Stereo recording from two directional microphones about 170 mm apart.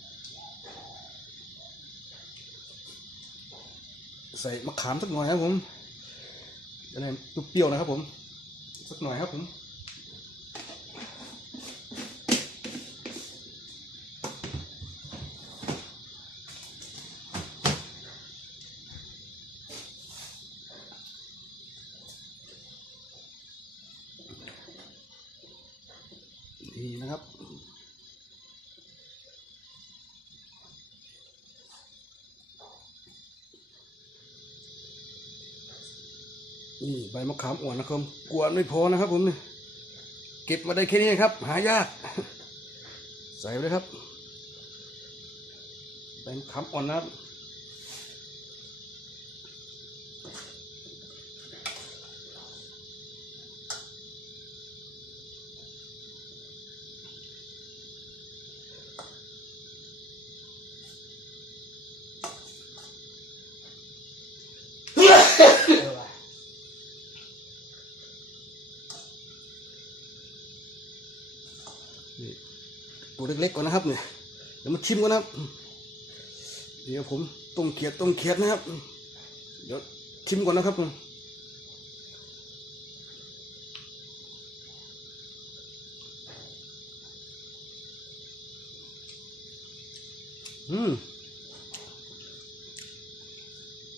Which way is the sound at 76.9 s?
20° left (ahead or behind).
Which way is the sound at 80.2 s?
20° left (ahead or behind).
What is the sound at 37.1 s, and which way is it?
A man's voice, 10° left (ahead or behind).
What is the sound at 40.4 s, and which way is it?
A man's voice, 10° left (ahead or behind).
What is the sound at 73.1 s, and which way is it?
Speech, 15° left (ahead or behind).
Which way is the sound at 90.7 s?
20° left (ahead or behind).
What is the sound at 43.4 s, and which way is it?
A man's voice, 15° left (ahead or behind).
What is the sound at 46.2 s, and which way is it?
Speech, 10° left (ahead or behind).